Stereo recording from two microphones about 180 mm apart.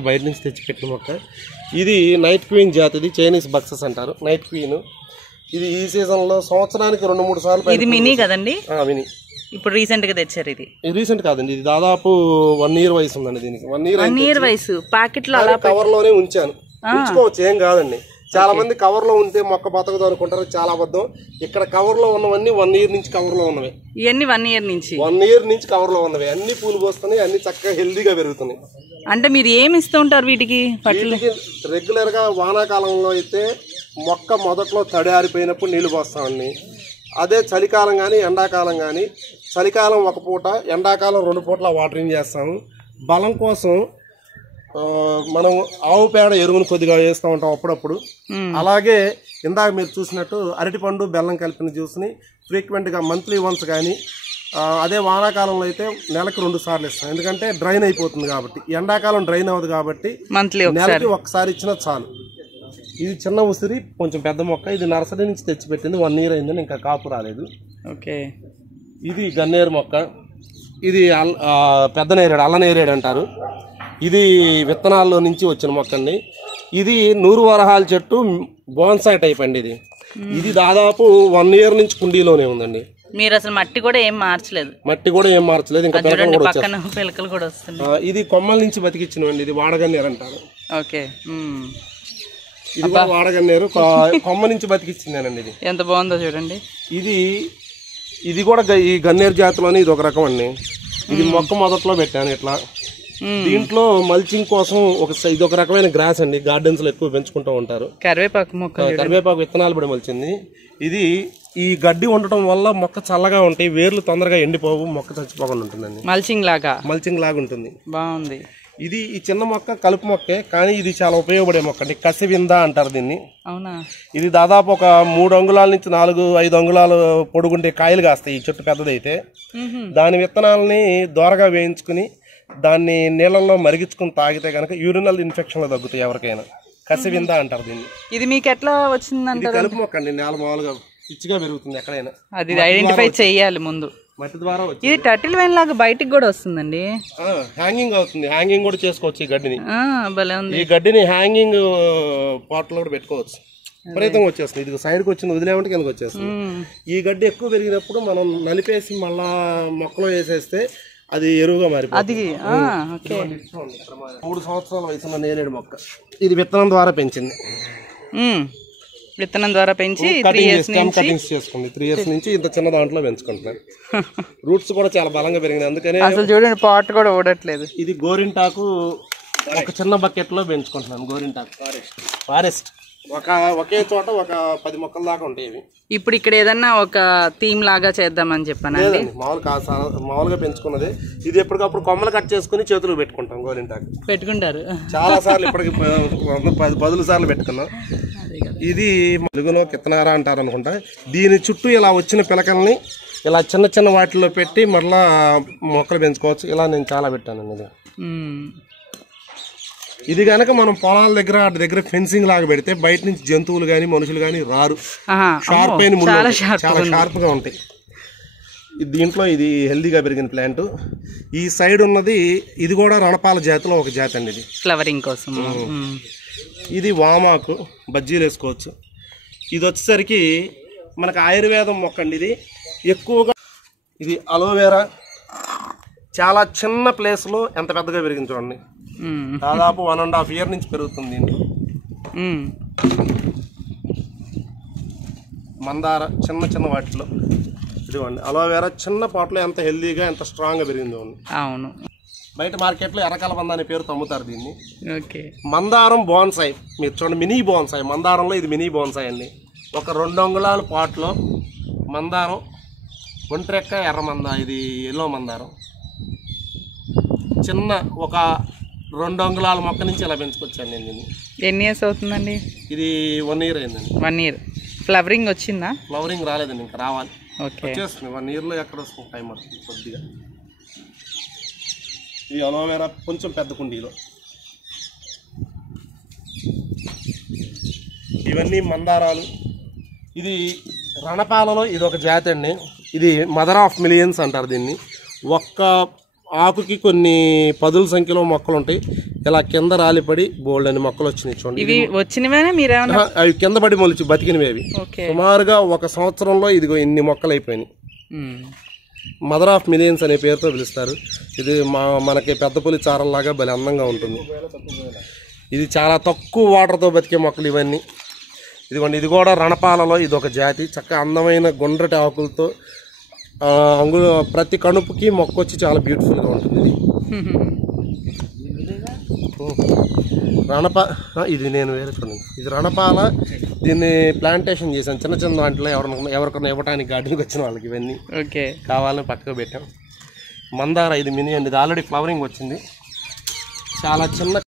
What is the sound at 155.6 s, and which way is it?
Speech, 30° right (ahead or behind).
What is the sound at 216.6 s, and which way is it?
Speech, 55° left (ahead or behind).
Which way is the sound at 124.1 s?
35° left (ahead or behind).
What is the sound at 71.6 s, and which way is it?
A man's voice, 25° right (ahead or behind).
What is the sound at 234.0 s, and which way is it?
Speech, 35° left (ahead or behind).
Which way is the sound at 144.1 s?
45° left (ahead or behind).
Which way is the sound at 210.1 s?
55° left (ahead or behind).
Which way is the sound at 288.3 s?
60° left (ahead or behind).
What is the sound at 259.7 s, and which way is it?
A man's voice, 15° right (ahead or behind).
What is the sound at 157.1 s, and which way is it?
Speech, 50° right (ahead or behind).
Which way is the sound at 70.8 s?
55° right (ahead or behind).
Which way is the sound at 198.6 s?
65° left (ahead or behind).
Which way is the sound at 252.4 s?
25° left (ahead or behind).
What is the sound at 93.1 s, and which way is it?
Speech, 50° right (ahead or behind).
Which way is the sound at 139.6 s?
65° left (ahead or behind).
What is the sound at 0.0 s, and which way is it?
Speech, 40° right (ahead or behind).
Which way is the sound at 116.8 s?
50° left (ahead or behind).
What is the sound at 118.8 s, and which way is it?
Speech, 60° left (ahead or behind).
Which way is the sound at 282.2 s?
35° left (ahead or behind).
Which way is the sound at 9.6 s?
10° left (ahead or behind).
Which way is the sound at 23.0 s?
40° right (ahead or behind).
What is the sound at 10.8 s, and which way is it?
Speech, 30° right (ahead or behind).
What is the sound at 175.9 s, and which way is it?
Speech, 15° left (ahead or behind).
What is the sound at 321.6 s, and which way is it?
Speech, 30° left (ahead or behind).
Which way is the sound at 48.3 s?
Centre (ahead or behind).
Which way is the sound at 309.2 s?
25° left (ahead or behind).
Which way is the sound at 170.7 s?
50° left (ahead or behind).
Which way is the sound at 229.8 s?
65° left (ahead or behind).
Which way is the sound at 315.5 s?
35° left (ahead or behind).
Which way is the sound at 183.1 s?
25° left (ahead or behind).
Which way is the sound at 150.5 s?
50° left (ahead or behind).